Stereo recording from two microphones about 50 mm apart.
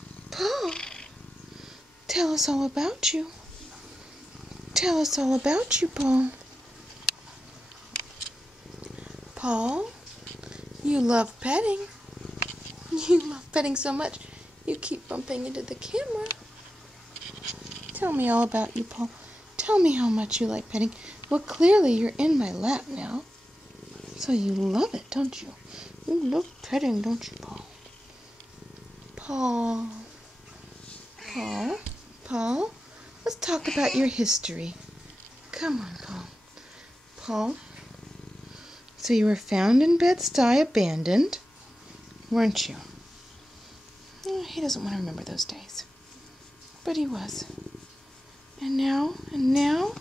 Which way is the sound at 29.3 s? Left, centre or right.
Centre.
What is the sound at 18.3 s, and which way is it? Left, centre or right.
Speech, right.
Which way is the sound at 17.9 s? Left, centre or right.
Right.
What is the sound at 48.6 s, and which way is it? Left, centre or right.
Speech, centre.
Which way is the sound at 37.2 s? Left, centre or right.
Centre.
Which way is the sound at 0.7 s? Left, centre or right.
Centre.